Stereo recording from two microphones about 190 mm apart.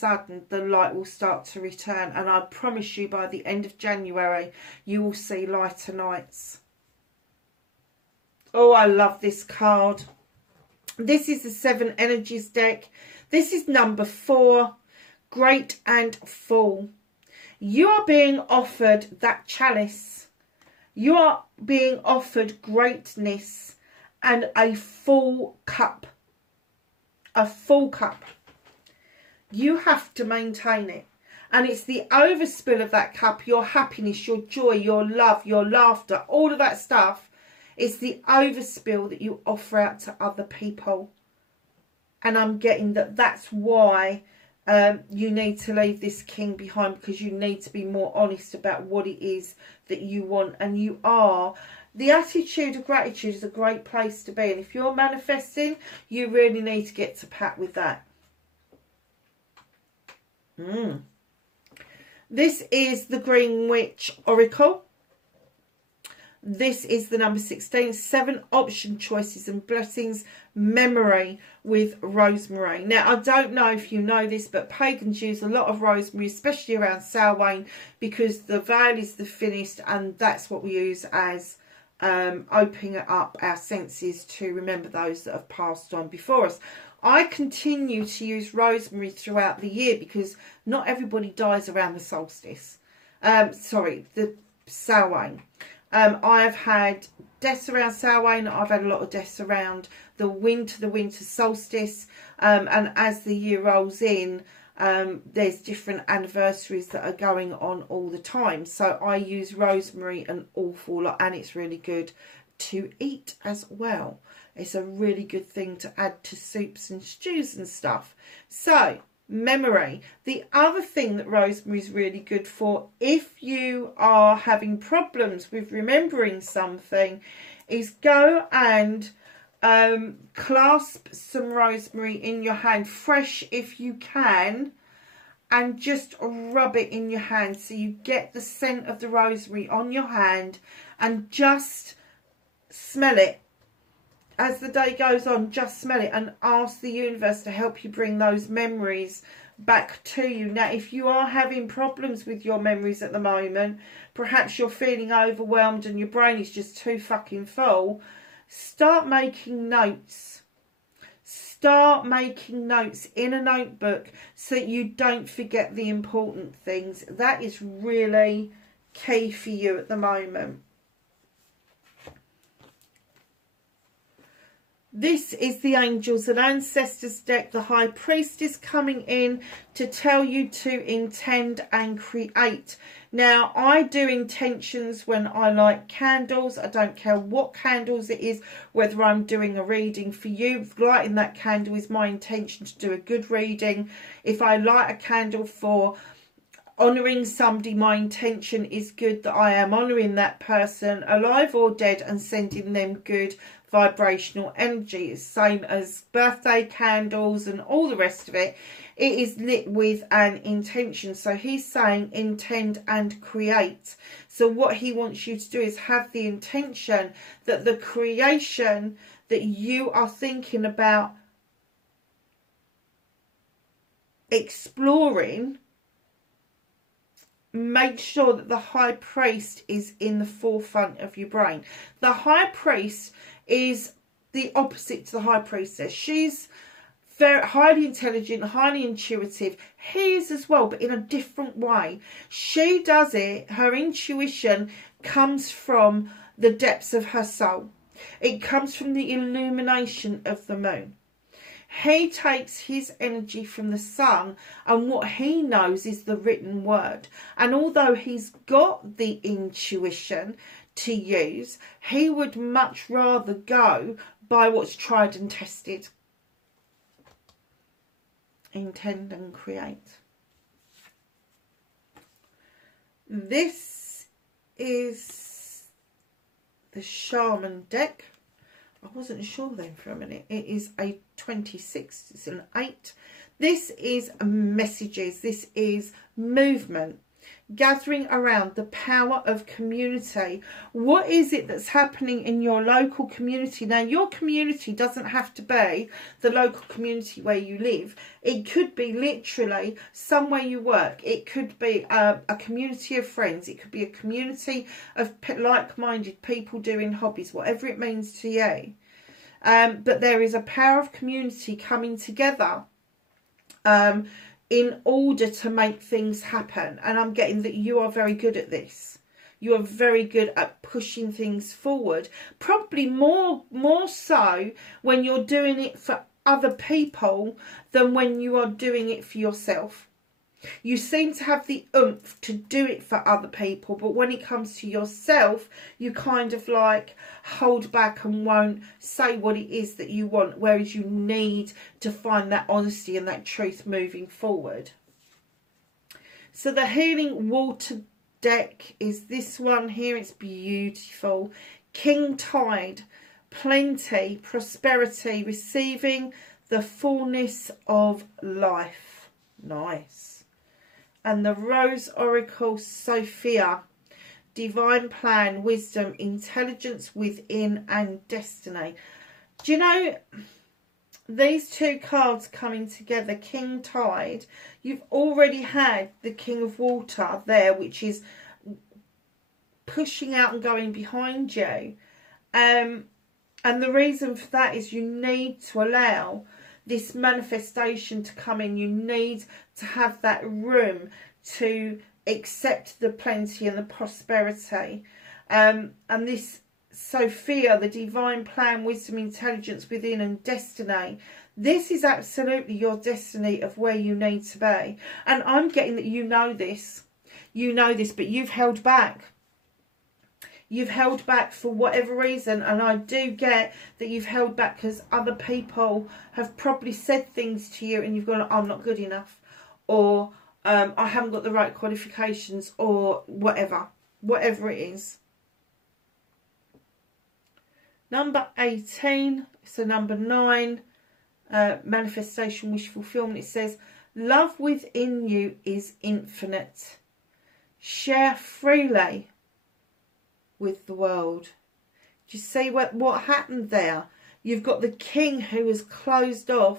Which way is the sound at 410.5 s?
50° right (ahead or behind).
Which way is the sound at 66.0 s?
50° right (ahead or behind).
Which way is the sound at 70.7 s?
50° right (ahead or behind).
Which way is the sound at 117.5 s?
50° right (ahead or behind).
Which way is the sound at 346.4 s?
50° right (ahead or behind).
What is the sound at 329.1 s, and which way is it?
Speech, 55° right (ahead or behind).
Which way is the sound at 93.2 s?
55° right (ahead or behind).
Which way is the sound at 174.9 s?
50° right (ahead or behind).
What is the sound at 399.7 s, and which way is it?
Speech, 55° right (ahead or behind).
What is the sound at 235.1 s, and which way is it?
Speech, 55° right (ahead or behind).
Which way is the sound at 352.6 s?
50° right (ahead or behind).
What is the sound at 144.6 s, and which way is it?
Speech, 55° right (ahead or behind).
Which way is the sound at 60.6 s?
50° right (ahead or behind).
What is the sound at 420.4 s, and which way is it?
Speech, 55° right (ahead or behind).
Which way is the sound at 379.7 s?
50° right (ahead or behind).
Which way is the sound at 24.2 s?
55° right (ahead or behind).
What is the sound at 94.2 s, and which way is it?
Speech, 55° right (ahead or behind).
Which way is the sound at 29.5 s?
55° right (ahead or behind).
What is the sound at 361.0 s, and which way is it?
Speech, 55° right (ahead or behind).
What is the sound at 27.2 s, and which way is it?
Speech, 55° right (ahead or behind).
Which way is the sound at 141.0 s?
55° right (ahead or behind).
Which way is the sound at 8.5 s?
55° right (ahead or behind).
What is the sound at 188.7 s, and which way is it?
Speech, 55° right (ahead or behind).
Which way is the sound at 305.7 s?
55° right (ahead or behind).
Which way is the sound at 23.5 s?
55° right (ahead or behind).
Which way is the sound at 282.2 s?
50° right (ahead or behind).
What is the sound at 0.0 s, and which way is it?
Speech, 55° right (ahead or behind).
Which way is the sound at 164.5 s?
55° right (ahead or behind).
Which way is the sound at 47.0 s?
55° right (ahead or behind).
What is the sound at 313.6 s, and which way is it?
Speech, 50° right (ahead or behind).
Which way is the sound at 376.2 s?
50° right (ahead or behind).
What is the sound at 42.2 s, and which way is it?
Speech, 50° right (ahead or behind).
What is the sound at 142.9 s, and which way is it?
Speech, 55° right (ahead or behind).